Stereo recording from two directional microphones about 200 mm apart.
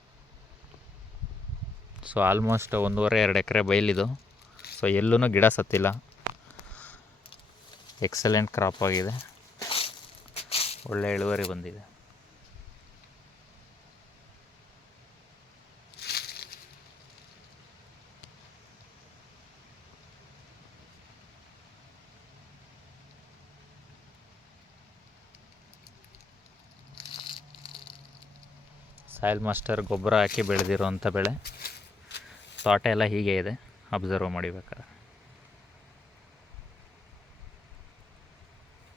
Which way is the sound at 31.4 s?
55° left (ahead or behind).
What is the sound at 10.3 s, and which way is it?
Snake, 30° left (ahead or behind).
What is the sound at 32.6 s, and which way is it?
Speech, centre (ahead or behind).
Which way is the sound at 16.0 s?
55° left (ahead or behind).